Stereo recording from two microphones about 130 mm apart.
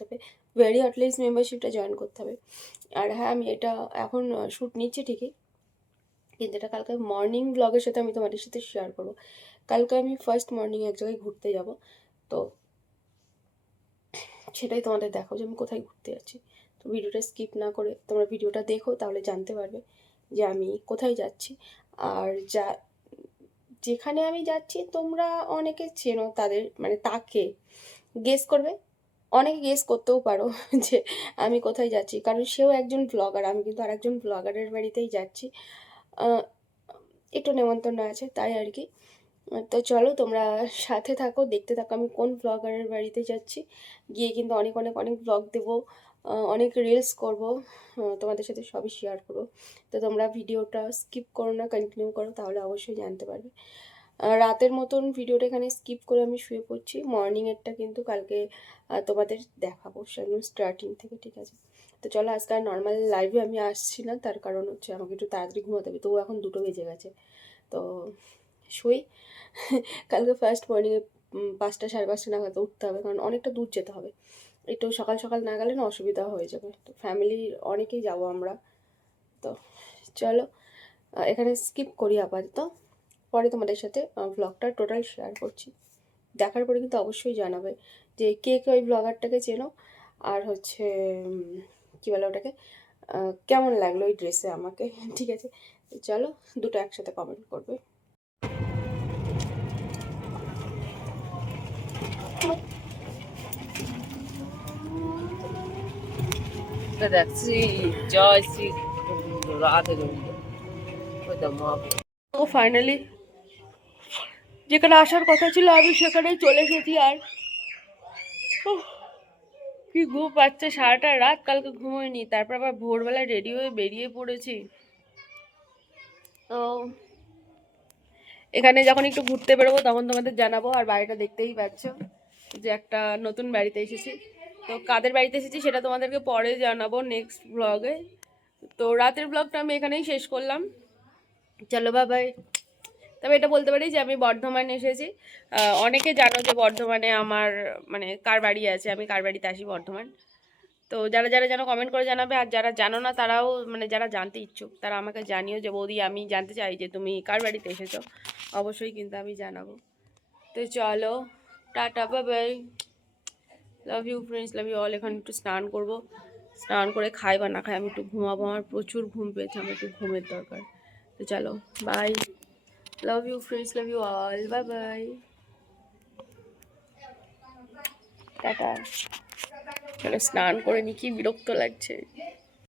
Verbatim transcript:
করতে হবে, very hotlist মেম্বারশিপটা join করতে হবে। আর হ্যাঁ, আমি এটা এখন শ্যুট নিচ্ছি ঠিকই, কিন্তু এটা কালকে মর্নিং ব্লগের সাথে আমি তোমাদের সাথে শেয়ার করবো। কালকে আমি ফার্স্ট মর্নিং এক জায়গায় ঘুরতে যাব, তো সেটাই তোমাদের দেখাবো যে আমি কোথায় ঘুরতে যাচ্ছি। তো ভিডিওটা স্কিপ না করে তোমরা ভিডিওটা দেখো, তাহলে জানতে পারবে যে আমি কোথায় যাচ্ছি। আর যা যেখানে আমি যাচ্ছি তোমরা অনেকে চেনো, তাদের মানে তাকে গেস করবে, অনেকে গেস করতেও পারো যে আমি কোথায় যাচ্ছি, কারণ সেও একজন ব্লগার, আমি কিন্তু আর একজন ব্লগারের বাড়িতেই যাচ্ছি, একটু নেমন্তন্ন আছে তাই আর কি। তো চলো তোমরা সাথে থাকো, দেখতে থাকো আমি কোন ব্লগারের বাড়িতে যাচ্ছি। গিয়ে কিন্তু অনেক অনেক অনেক ব্লগ দেবো, অনেক রিলস করব, তোমাদের সাথে সবই শেয়ার করবো। তো তোমরা ভিডিওটা স্কিপ করো না, কন্টিনিউ করো, তাহলে অবশ্যই জানতে পারবে। রাতের মতন ভিডিওটা এখানে স্কিপ করে আমি শুয়ে পড়ছি, মর্নিংয়েরটা কিন্তু কালকে তোমাদের দেখাবো একদম স্টার্টিং থেকে, ঠিক আছে? তো চলো আজকে আর নর্মাল লাইভে আমি আসছি না, তার কারণ হচ্ছে আমাকে একটু তাড়াতাড়ি ঘুমাতে হবে, তবু এখন দুটো বেজে গেছে, তো শুই। কালকে ফার্স্ট মর্নিংয়ে পাঁচটা সাড়ে পাঁচটা নাগাদ উঠতে হবে, কারণ অনেকটা দূর যেতে হবে, একটু সকাল সকাল না গেলে না অসুবিধা হয়ে যাবে। তো ফ্যামিলির অনেকেই যাবো আমরা, তো চলো এখানে স্কিপ করি আপাতত, পরে তোমাদের সাথে ব্লগটা টোটাল শেয়ার করছি। দেখার পরে কিন্তু অবশ্যই জানাবে যে কে কে ওই ব্লগারটাকে চেনো, আর হচ্ছে কী বলে ওটাকে, কেমন লাগলো ওই ড্রেসে আমাকে, ঠিক আছে? চলো দুটো একসাথে কমেন্ট করবে। তো ফাইনালি যেখানে আসার কথা ছিল আমি সেখানে চলে এসেছি, আর কি ঘুম পাচ্ছে, সারাটা রাত কালকে ঘুমোয়নি, তারপর আবার ভোরবেলায় রেডি হয়ে বেরিয়ে পড়েছি। তো এখানে যখন একটু ঘুরতে বেরোবো তখন তোমাদের জানাবো। আর বাড়িটা দেখতেই পাচ্ছ যে একটা নতুন বাড়িতে এসেছি, তো কাদের বাড়িতে এসেছি সেটা তোমাদেরকে পরে জানাবো নেক্সট ব্লগে। তো রাতের ব্লগটা আমি এখানেই শেষ করলাম, চলো বাবাই। তবে এটা বলতে পারি যে আমি বর্ধমানে এসেছি, অনেকে জানো যে বর্ধমানে আমার মানে কার বাড়ি আছে, আমি কার বাড়িতে আসি বর্ধমান। তো যারা যারা জানো কমেন্ট করে জানাবে, আর যারা জানো না তারাও মানে যারা জানতে ইচ্ছুক তারা আমাকে জানিও যে বৌদি আমি জানতে চাই যে তুমি কার বাড়িতে এসেছো, অবশ্যই কিন্তু আমি জানাবো। তো চলো টাটা বাবাই, love you friends, love you all. এখন একটু স্নান করবো, স্নান করে খাই বা না খাই আমি একটু ঘুমাবো, আমার প্রচুর ঘুম পেয়েছে, আমার একটু ঘুমের দরকার। তো চলো by, love you friends, love you all, bye bye, tata. চলো স্নান করে নি, কি বিরক্ত লাগছে।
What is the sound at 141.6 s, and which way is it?
Speech, 5° left (ahead or behind).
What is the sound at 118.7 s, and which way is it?
A woman's voice, 5° left (ahead or behind).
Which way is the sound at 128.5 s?
5° left (ahead or behind).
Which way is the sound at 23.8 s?
10° left (ahead or behind).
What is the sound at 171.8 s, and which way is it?
Speech, 25° left (ahead or behind).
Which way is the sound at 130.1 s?
15° left (ahead or behind).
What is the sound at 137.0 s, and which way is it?
Speech, 5° left (ahead or behind).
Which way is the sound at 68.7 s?
15° left (ahead or behind).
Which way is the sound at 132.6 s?
10° left (ahead or behind).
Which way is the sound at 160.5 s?
5° left (ahead or behind).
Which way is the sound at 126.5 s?
5° right (ahead or behind).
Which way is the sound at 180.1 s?
5° left (ahead or behind).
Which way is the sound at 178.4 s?
25° left (ahead or behind).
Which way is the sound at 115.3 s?
10° left (ahead or behind).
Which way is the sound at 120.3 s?
5° left (ahead or behind).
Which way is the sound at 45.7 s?
5° left (ahead or behind).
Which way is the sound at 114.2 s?
10° left (ahead or behind).